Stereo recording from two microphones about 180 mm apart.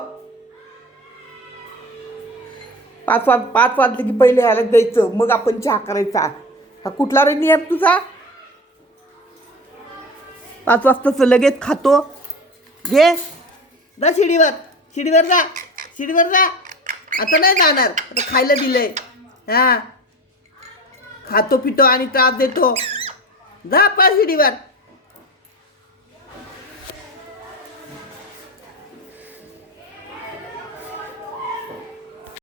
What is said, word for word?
पाच वाज पाच वाजले की पहिले ह्याला द्यायचं, मग आपण चहा करायचा. हा कुठला रे नियम तुझा? पाच वाजताच लगेच खातो. घे जा शिडीवर, शिडीवर जा, शिडीवर जा. आता नाही जाणार, आता खायला दिलंय. हां खातो पितो आणि त्रास देतो. जा पा शिडीवर.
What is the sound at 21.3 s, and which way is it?
Speech, 55° left (ahead or behind).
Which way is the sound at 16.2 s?
45° left (ahead or behind).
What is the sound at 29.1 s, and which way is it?
Music, 10° right (ahead or behind).